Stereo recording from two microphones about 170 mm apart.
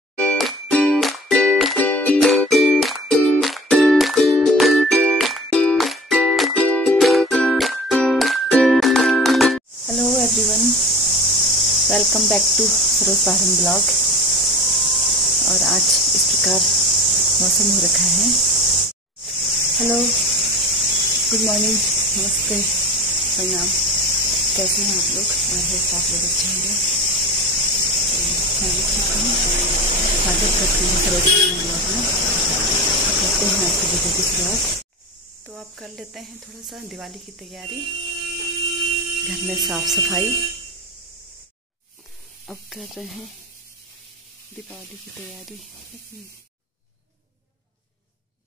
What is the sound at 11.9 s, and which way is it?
Cricket, 5° left (ahead or behind).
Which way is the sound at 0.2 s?
5° left (ahead or behind).